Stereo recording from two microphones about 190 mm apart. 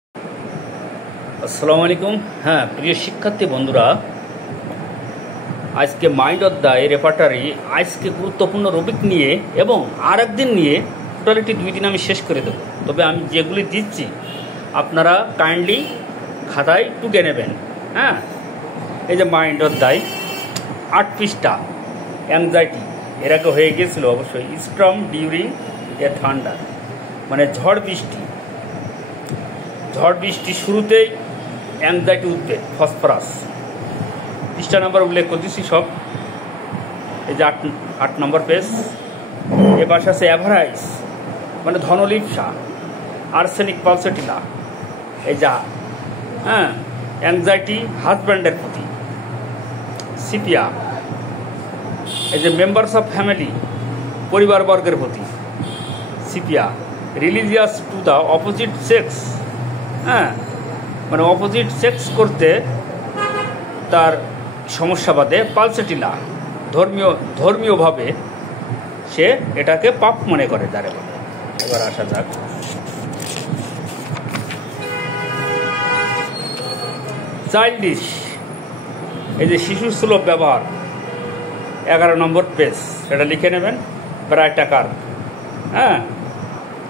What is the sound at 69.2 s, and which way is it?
Speech, 5° right (ahead or behind).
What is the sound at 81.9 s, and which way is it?
A man's voice, 10° right (ahead or behind).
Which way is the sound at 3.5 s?
40° right (ahead or behind).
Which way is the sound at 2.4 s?
5° right (ahead or behind).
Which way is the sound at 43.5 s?
10° right (ahead or behind).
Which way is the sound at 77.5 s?
10° right (ahead or behind).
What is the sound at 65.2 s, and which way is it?
Speech, 5° right (ahead or behind).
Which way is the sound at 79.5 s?
5° right (ahead or behind).